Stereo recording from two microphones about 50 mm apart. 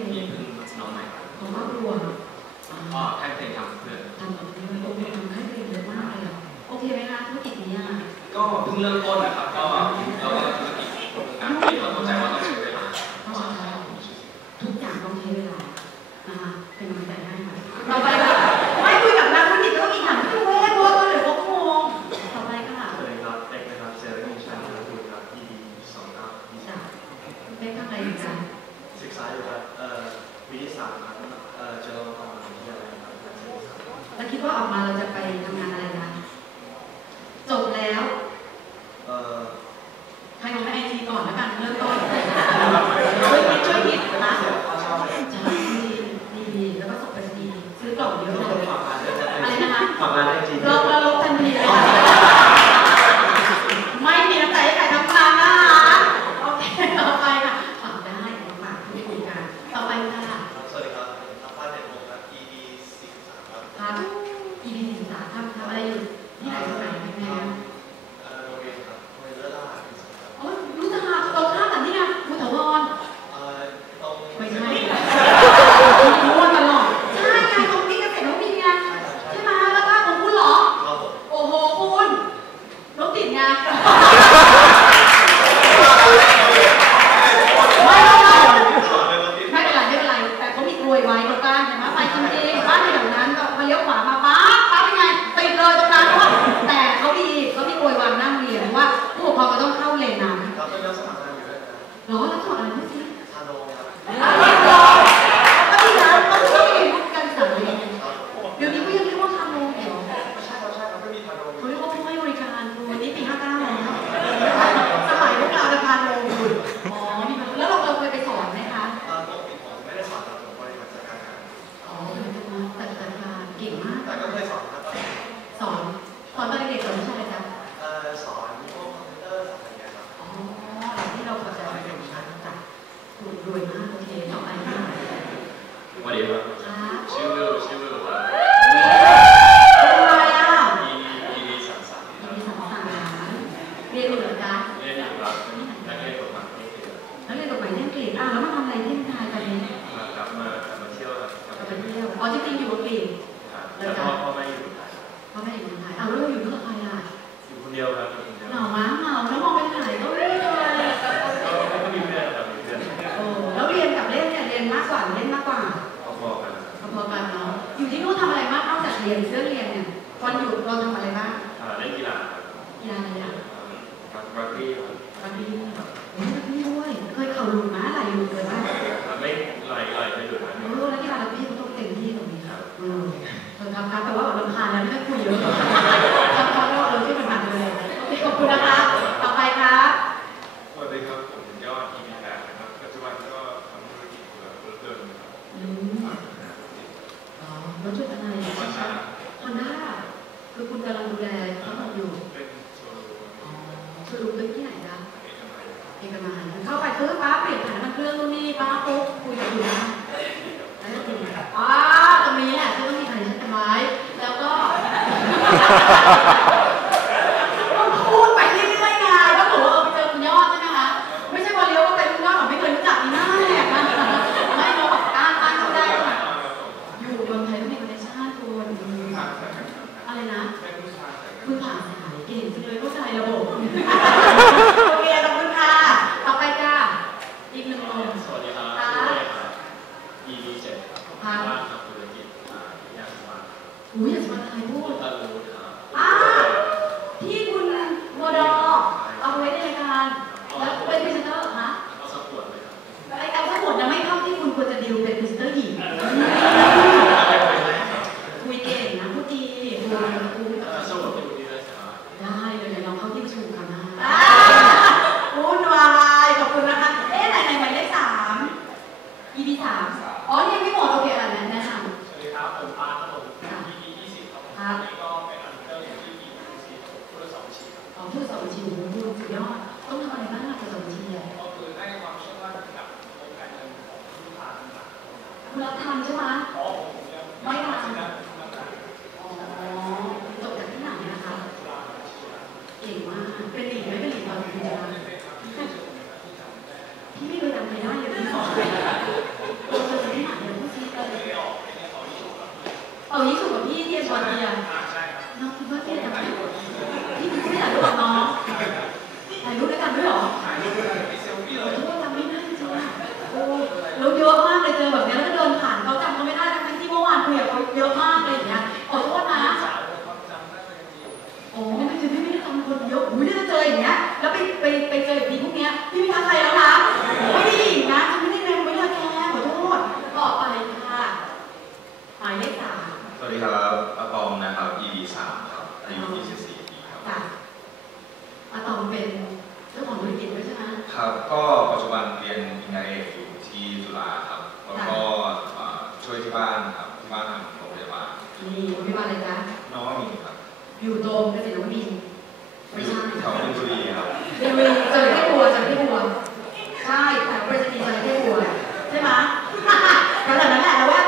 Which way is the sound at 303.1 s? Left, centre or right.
Left.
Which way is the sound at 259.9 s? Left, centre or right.
Centre.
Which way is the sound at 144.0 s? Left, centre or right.
Centre.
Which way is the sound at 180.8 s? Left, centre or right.
Centre.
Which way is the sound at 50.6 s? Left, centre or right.
Centre.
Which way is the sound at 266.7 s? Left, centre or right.
Centre.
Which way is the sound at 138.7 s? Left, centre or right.
Centre.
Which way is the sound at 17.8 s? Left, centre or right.
Left.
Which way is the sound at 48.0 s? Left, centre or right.
Centre.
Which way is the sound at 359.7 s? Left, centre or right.
Left.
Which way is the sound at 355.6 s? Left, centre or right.
Centre.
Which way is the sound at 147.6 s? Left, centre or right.
Centre.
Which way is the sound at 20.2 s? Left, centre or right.
Centre.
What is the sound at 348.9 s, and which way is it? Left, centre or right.
Speech, left.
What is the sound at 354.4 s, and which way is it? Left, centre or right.
A woman's voice, left.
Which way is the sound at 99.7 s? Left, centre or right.
Centre.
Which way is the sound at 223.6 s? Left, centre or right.
Centre.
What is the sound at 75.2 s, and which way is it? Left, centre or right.
Snicker, centre.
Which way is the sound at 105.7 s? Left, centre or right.
Centre.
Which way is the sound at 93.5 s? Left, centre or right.
Centre.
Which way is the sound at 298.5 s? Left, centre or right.
Centre.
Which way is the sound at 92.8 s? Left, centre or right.
Centre.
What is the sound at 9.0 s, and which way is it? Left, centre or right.
A man's voice, centre.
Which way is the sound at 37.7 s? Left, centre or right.
Left.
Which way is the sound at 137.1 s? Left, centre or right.
Centre.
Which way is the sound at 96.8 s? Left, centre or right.
Centre.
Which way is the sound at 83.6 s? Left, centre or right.
Centre.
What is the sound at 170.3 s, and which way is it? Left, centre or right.
A man's voice, centre.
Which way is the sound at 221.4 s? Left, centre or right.
Left.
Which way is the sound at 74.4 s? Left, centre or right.
Centre.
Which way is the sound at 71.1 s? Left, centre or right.
Left.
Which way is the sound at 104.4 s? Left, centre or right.
Centre.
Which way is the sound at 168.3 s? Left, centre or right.
Left.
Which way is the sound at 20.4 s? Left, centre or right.
Left.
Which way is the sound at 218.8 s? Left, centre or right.
Left.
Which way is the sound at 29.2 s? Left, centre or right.
Centre.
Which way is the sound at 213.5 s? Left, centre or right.
Left.